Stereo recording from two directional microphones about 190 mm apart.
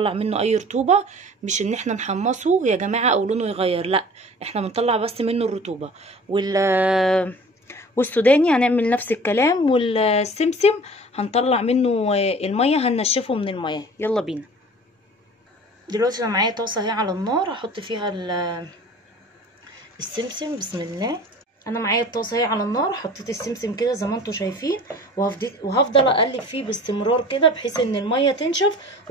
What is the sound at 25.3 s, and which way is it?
Speech, 60° left (ahead or behind).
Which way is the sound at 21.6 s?
15° left (ahead or behind).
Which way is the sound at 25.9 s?
25° left (ahead or behind).